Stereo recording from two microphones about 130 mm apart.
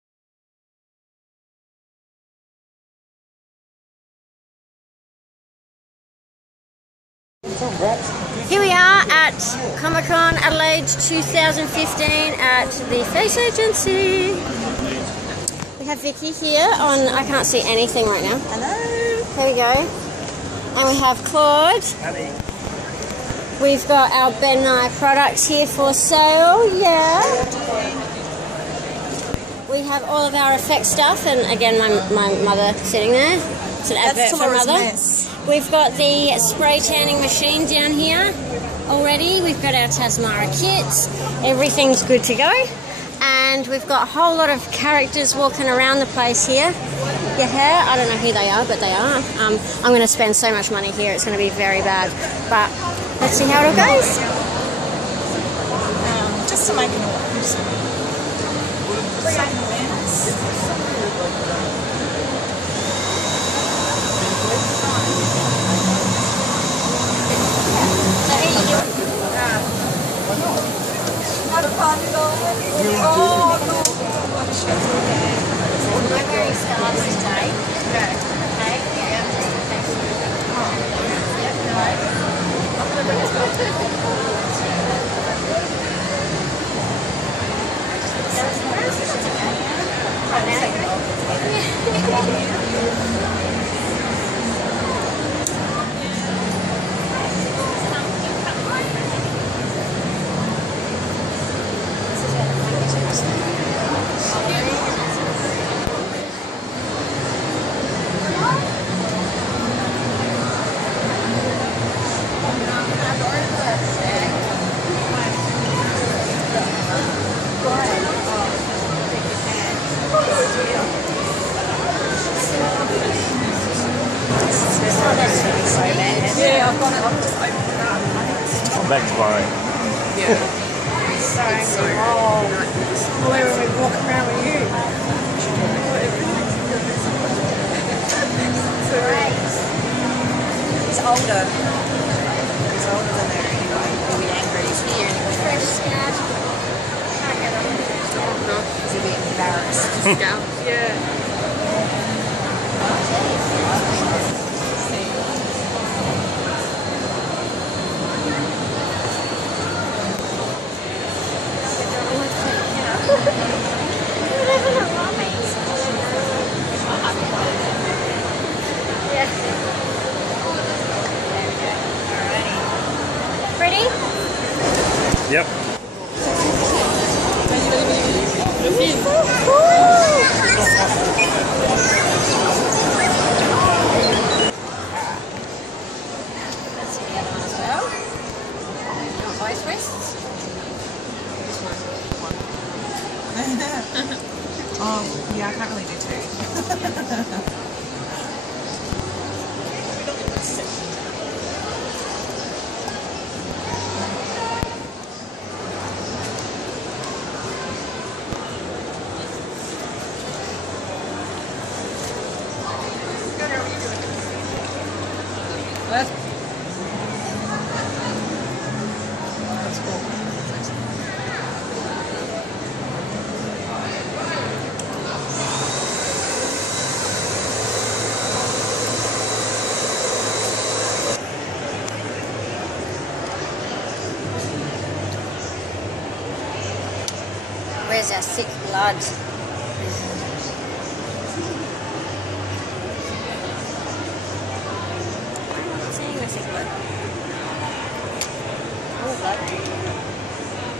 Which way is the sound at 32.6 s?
65° right (ahead or behind).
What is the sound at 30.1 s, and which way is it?
A woman's voice, 45° right (ahead or behind).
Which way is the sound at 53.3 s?
20° right (ahead or behind).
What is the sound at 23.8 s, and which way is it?
Speech, 30° right (ahead or behind).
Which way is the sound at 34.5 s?
55° right (ahead or behind).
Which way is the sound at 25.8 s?
30° right (ahead or behind).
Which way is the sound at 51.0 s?
15° right (ahead or behind).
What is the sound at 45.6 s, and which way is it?
A woman's voice, 15° right (ahead or behind).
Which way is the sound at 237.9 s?
25° right (ahead or behind).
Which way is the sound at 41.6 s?
10° right (ahead or behind).